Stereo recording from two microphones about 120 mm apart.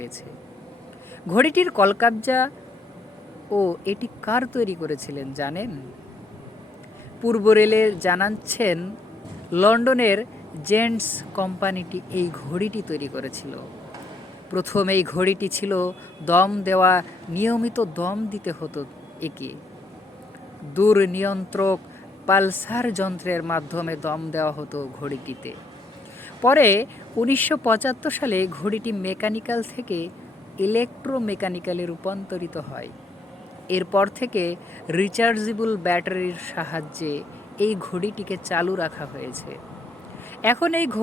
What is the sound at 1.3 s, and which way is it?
Speech, 15° left (ahead or behind).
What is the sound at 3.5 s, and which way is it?
Speech, 20° left (ahead or behind).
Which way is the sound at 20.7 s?
20° left (ahead or behind).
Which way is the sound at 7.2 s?
20° left (ahead or behind).